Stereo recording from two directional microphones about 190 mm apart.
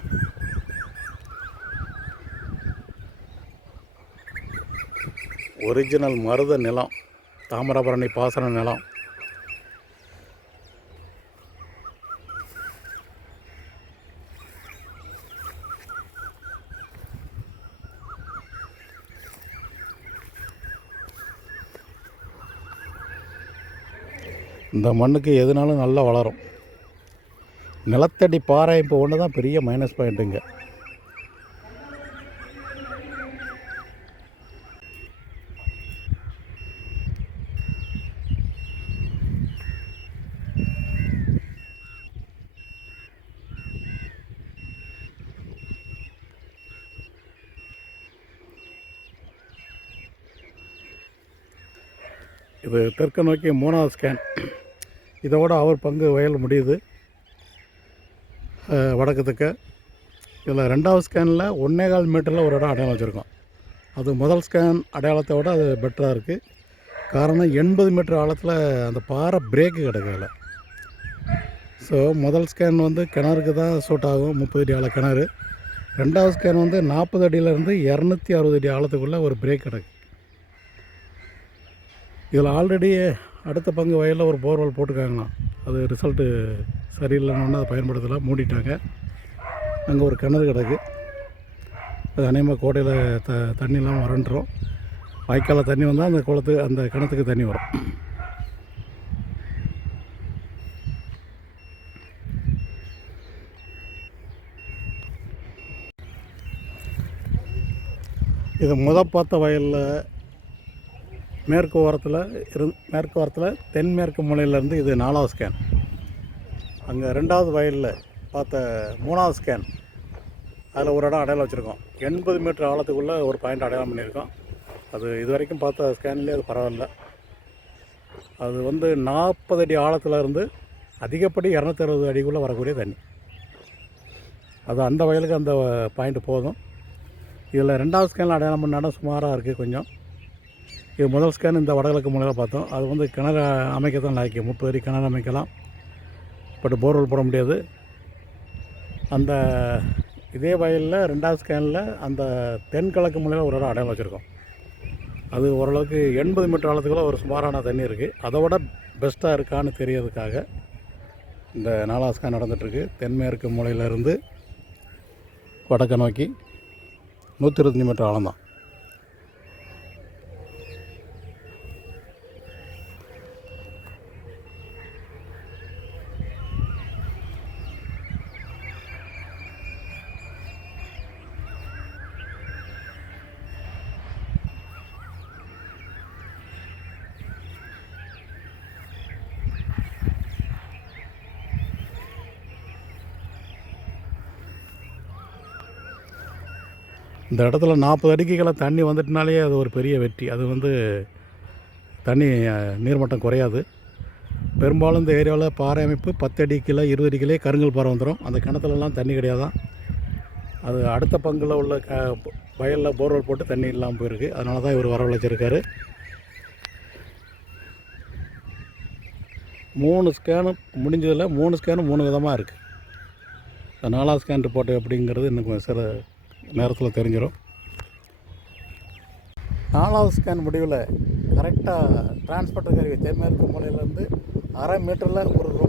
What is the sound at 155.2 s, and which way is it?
Speech, 5° right (ahead or behind).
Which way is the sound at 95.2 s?
10° right (ahead or behind).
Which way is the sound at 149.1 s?
10° right (ahead or behind).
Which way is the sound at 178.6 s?
45° right (ahead or behind).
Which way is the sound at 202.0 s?
5° right (ahead or behind).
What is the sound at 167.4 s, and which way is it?
A man's voice, centre (ahead or behind).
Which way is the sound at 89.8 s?
15° right (ahead or behind).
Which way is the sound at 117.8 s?
15° right (ahead or behind).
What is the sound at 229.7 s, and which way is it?
Speech, 20° right (ahead or behind).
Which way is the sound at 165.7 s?
10° left (ahead or behind).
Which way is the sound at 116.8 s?
10° right (ahead or behind).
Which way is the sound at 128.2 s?
10° right (ahead or behind).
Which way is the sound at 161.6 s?
5° right (ahead or behind).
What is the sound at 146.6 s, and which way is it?
Speech, 10° right (ahead or behind).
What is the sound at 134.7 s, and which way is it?
Speech, 10° right (ahead or behind).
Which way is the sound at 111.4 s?
10° right (ahead or behind).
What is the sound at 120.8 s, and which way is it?
Speech, 15° right (ahead or behind).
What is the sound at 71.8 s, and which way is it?
Speech, centre (ahead or behind).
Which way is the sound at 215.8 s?
55° right (ahead or behind).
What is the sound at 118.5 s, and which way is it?
Speech, 15° right (ahead or behind).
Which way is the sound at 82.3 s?
5° right (ahead or behind).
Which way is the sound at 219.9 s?
10° right (ahead or behind).